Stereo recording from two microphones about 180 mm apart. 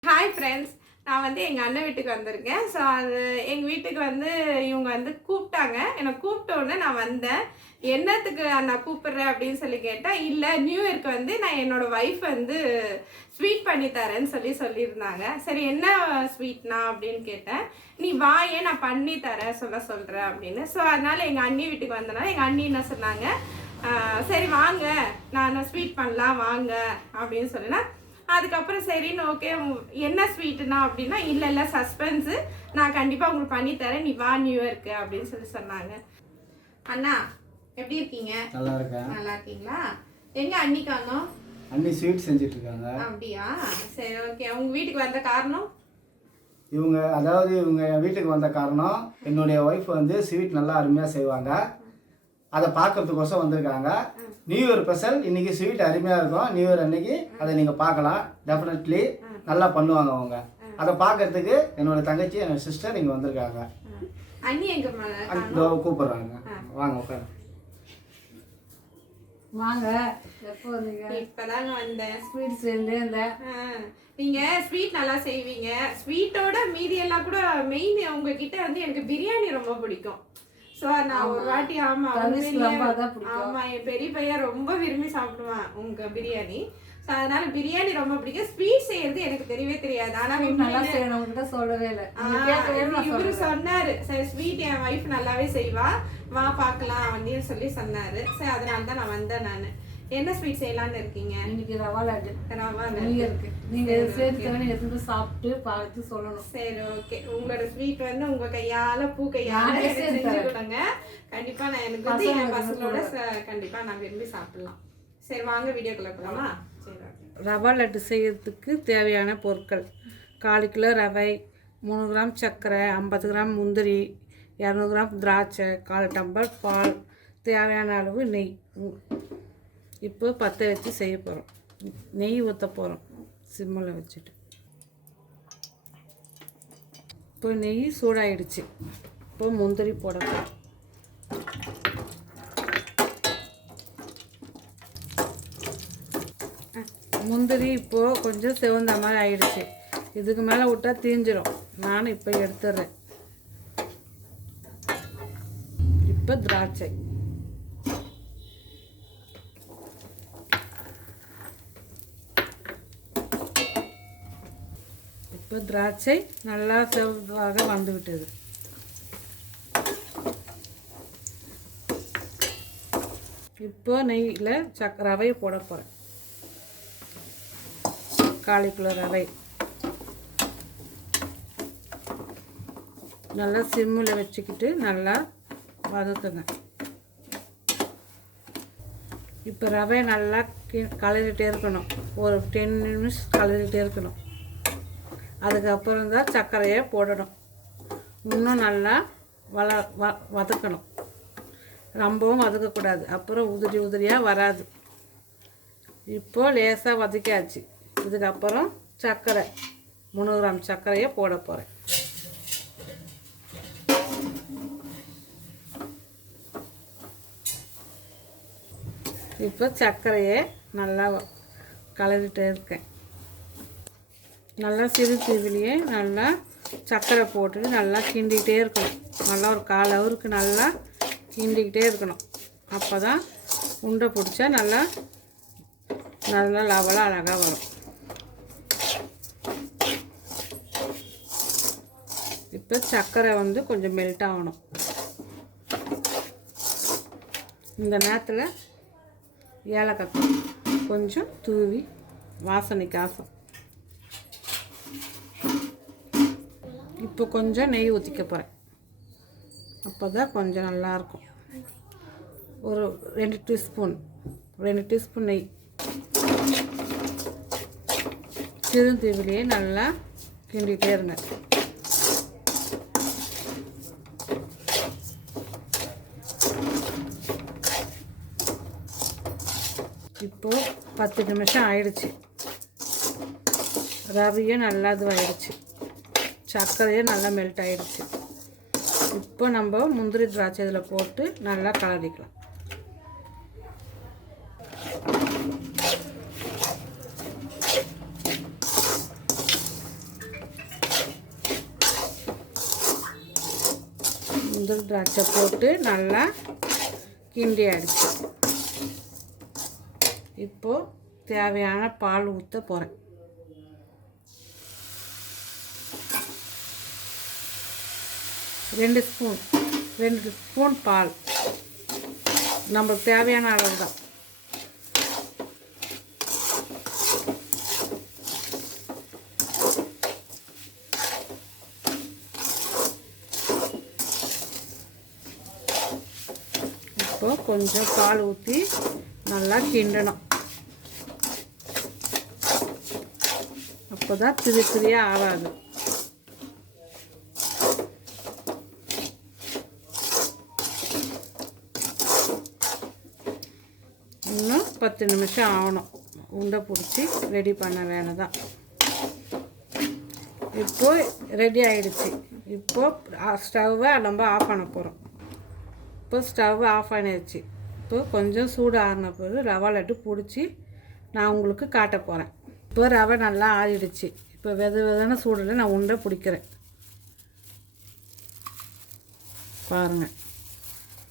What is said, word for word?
Hi friends, நான் வந்து எங்கள் அண்ணன் வீட்டுக்கு வந்திருக்கேன். ஸோ அது எங்கள் வீட்டுக்கு வந்து இவங்க வந்து கூப்பிட்டாங்க. என்னை கூப்பிட்டோன்னே நான் வந்தேன். என்னத்துக்கு நான் கூப்பிட்றேன் அப்படின்னு சொல்லி கேட்டால், இல்லை நியூ இயர்க்கு வந்து நான் என்னோடய ஒய்ஃப் வந்து ஸ்வீட் பண்ணி தரேன்னு சொல்லி சொல்லியிருந்தாங்க. சரி என்ன ஸ்வீட்னா அப்படின்னு கேட்டேன். நீ வாயே நான் பண்ணி தரேன் சொல்ல சொல்கிறேன் அப்படின்னு. ஸோ அதனால் எங்கள் அண்ணி வீட்டுக்கு வந்தனால எங்கள் அண்ணி என்ன சொன்னாங்க, சரி வாங்க நான் ஸ்வீட் பண்ணலாம் வாங்க அப்படின்னு சொல்லினா, அதுக்கப்புறம் சரின்னு ஓகே என்ன ஸ்வீட்டுனா அப்படின்னா, இல்லை இல்லை சஸ்பென்ஸு, நான் கண்டிப்பாக உங்களுக்கு பண்ணித்தரேன், நீ வா நியூ இயர்க்கு அப்படின்னு சொல்லி சொன்னாங்க. அண்ணா எப்படி இருக்கீங்க? நல்லா இருக்கேன். நல்லா இருக்கீங்களா? எங்க அண்ணி காணோம்? அண்ணி ஸ்வீட் செஞ்சுட்டு இருக்காங்க. அப்படியா? சரி ஓகே. உங்க வீட்டுக்கு வந்த காரணம்? இவங்க அதாவது இவங்க வீட்டுக்கு வந்த காரணம், என்னுடைய ஒய்ஃப் வந்து ஸ்வீட் நல்லா அருமையாக செய்வாங்க, அதை பார்க்கறதுக்கோசம் வந்திருக்காங்க. நியூ இயர் ஸ்பெஷல் இன்னைக்கு ஸ்வீட் அருமையாக இருக்கும். நியூ இயர் அன்னைக்கு அதை நீங்கள் பார்க்கலாம். டெஃபினெட்லி நல்லா பண்ணுவாங்க அவங்க. அதை பார்க்கறதுக்கு என்னோட தங்கச்சி என்னோட சிஸ்டர் இங்கே வந்திருக்காங்க. அண்ணி எங்க கூப்பிடுறாங்க, வாங்க உட்காரு. வாங்க. எப்போ வந்தீங்க? இப்போதாங்க வந்தேன். ஸ்வீட் செஞ்சு இருந்தேன். நீங்கள் ஸ்வீட் நல்லா செய்வீங்க. ஸ்வீட்டோட மீதி எல்லாம் கூட மெயின் உங்ககிட்ட வந்து எனக்கு பிரியாணி ரொம்ப பிடிக்கும். ஸோ நான் ஒரு வாட்டி ஆமாம் ஆமாம் என் பெரிய பையன் ரொம்ப விரும்பி சாப்பிடுவான் உங்கள் பிரியாணி. ஸோ அதனால பிரியாணி ரொம்ப பிடிக்கும். ஸ்வீட் செய்யறது எனக்கு தெரியவே தெரியாது. ஆனால் நல்லா செய்யணும்கிட்ட சொல்லவே இல்லை. இவரு சொன்னார், சரி ஸ்வீட் என் ஒய்ஃப் நல்லாவே செய்வா, வா பார்க்கலாம் அப்படின்னு சொல்லி சொன்னார். சரி அதனால தான் நான் வந்தேன். நான் என்ன ஸ்வீட் செய்யலான்னு இருக்கீங்க? இன்னைக்கு ரவா லட்டு. ரவா லட்டு இருக்கு. நீங்கள் சேர்த்து நீங்கள் எடுத்து சாப்பிட்டு பார்த்து சொல்லணும். சரி ஓகே. உங்களோட ஸ்வீட் வந்து உங்கள் கையால் பூ கையால் செஞ்சு கொடுங்க. கண்டிப்பாக நான் எனக்கு வந்து என் பசங்களோட கண்டிப்பாக நான் விரும்பி சாப்பிடலாம். சரி வாங்க வீடியோக்குள்ள போகலாமா? சரி. ரவா லட்டு செய்யறதுக்கு தேவையான பொருட்கள்: கால் கிலோ ரவை, மூணு கிராம் சர்க்கரை, ஐம்பது கிராம் முந்திரி, இரநூறு கிராம் திராட்சை, கால் டம்ளர் பால், தேவையான அளவு நெய். இப்போ பற்ற வச்சு செய்ய போகிறோம். நெய் ஊற்ற போகிறோம் சிம்மில் வச்சுட்டு. இப்போ நெய் சூடாயிடுச்சு. இப்போ முந்திரி போடலாம். முந்திரி இப்போது கொஞ்சம் சிவந்த மாதிரி ஆயிடுச்சு. இதுக்கு மேலே விட்டால் தீஞ்சிடும். நானும் இப்போ எடுத்துடுறேன். இப்போ திராட்சை. இப்போ திராட்சை நல்லா செவ்வாக வந்து விட்டது. இப்போ நெய்யில் சக் ரவையை போட போகிறேன். கால் கிலோ ரவை நல்லா சிம்மில் வச்சுக்கிட்டு நல்லா வதக்குங்க. இப்போ ரவை நல்லா கலரிட்டே இருக்கணும். ஒரு டென் நிமிஷம் கலரிட்டே இருக்கணும். அதுக்கப்புறம் தான் சர்க்கரையை போடணும். இன்னும் நல்லா வள வ வதக்கணும். ரொம்பவும் வதக்கக்கூடாது, அப்புறம் உதிரி உதிரியாக வராது. இப்போ லேசாக வதக்கியாச்சு. இதுக்கப்புறம் சர்க்கரை முந்நூறு கிராம் சர்க்கரையை போட போகிறேன். இப்போ சர்க்கரையை நல்லா கலரிட்டே இருக்கேன். நல்லா சிறு தீவிலேயே நல்லா சர்க்கரை போட்டுட்டு நல்லா கிண்டிக்கிட்டே இருக்கணும். நல்லா ஒரு கால் ஹவருக்கு நல்லா கிண்டிக்கிட்டே இருக்கணும். அப்போ தான் உண்டை பிடிச்சா நல்லா நல்லா லெவலாக அழகாக வரும். இப்போ சர்க்கரை வந்து கொஞ்சம் மெல்ட் ஆகணும். இந்த நேரத்தில் ஏலக்காய் கொஞ்சம் தூவி வாசனைக்காசம். இப்போ கொஞ்சம் நெய் ஊற்றிக்க போகிறேன். அப்போ தான் கொஞ்சம் நல்லாயிருக்கும். ஒரு ரெண்டு டீஸ்பூன் ரெண்டு டீஸ்பூன் நெய் சிறுந்தீவிலேயே நல்லா கிண்டிகிட்டே இருங்க. இப்போது பத்து நிமிஷம் ஆயிடுச்சு. ரவையும் நல்லா இதுவாகிடுச்சு. சர்க்கரையும் நல்லா மெல்ட் ஆகிடுச்சு. இப்போ நம்ம முந்திரி திராட்சை இதில் போட்டு நல்லா கலரிக்கலாம். முந்திரி திராட்சை போட்டு நல்லா கிண்டி ஆயிடுச்சு. இப்போது தேவையான பால் ஊற்ற போகிறேன். ரெண்டு ஸ்பூன் ரெண்டு ஸ்பூன் பால் நம்மளுக்கு தேவையான அளவு தான். இப்போது கொஞ்சம் பால் ஊற்றி நல்லா கிண்டணும். அப்போ தான் திரி திரியாக ஆகாது. இன்னும் பத்து நிமிஷம் ஆகணும். உண்டை பிடிச்சி ரெடி பண்ண வேலை தான். இப்போது ரெடி ஆகிடுச்சு. இப்போது ஸ்டவ்வை நம்ம ஆஃப் பண்ண போகிறோம். இப்போ ஸ்டவ் ஆஃப் ஆகிடுச்சு. இப்போ கொஞ்சம் சூடு ஆறின பிறகு ரவை லட்டு பிடிச்சி நான் உங்களுக்கு காட்ட போகிறேன். இப்போ ரவை நல்லா ஆறிடுச்சு. இப்போ வெத வெதான சூடில் நான் உண்டை பிடிக்கிறேன். பாருங்கள்.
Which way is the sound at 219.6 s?
70° right (ahead or behind).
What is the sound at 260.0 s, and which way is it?
Speech, 65° right (ahead or behind).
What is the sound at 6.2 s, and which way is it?
A woman's voice, 10° right (ahead or behind).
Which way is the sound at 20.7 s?
10° right (ahead or behind).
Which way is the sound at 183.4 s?
70° right (ahead or behind).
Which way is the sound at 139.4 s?
55° right (ahead or behind).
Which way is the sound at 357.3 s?
65° right (ahead or behind).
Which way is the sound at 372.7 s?
70° right (ahead or behind).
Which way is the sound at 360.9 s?
60° right (ahead or behind).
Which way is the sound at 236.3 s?
65° right (ahead or behind).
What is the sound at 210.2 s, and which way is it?
Speech, 65° right (ahead or behind).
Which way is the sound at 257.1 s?
65° right (ahead or behind).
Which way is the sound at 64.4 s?
15° right (ahead or behind).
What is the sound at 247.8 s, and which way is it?
Speech, 60° right (ahead or behind).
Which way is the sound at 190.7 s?
70° right (ahead or behind).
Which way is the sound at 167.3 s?
65° right (ahead or behind).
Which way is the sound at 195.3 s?
70° right (ahead or behind).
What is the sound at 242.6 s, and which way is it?
Speech, 65° right (ahead or behind).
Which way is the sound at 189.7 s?
70° right (ahead or behind).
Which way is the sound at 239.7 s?
5° left (ahead or behind).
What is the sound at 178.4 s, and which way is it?
Speech, 70° right (ahead or behind).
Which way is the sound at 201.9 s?
75° right (ahead or behind).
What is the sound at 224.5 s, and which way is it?
Speech, 65° right (ahead or behind).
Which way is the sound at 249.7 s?
60° right (ahead or behind).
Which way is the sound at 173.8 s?
65° right (ahead or behind).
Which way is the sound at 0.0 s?
10° right (ahead or behind).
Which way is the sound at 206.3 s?
70° right (ahead or behind).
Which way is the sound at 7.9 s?
10° right (ahead or behind).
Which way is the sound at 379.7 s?
70° right (ahead or behind).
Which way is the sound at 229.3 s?
65° right (ahead or behind).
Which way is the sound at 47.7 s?
5° left (ahead or behind).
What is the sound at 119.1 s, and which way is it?
A woman's voice, 70° right (ahead or behind).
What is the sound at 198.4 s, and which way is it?
Speech, 70° right (ahead or behind).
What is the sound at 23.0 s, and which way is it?
A woman's voice, 5° right (ahead or behind).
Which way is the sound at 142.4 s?
10° right (ahead or behind).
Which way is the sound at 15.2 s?
10° right (ahead or behind).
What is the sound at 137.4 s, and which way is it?
A woman's voice, 65° right (ahead or behind).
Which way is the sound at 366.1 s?
60° right (ahead or behind).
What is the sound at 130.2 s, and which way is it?
Speech, 65° right (ahead or behind).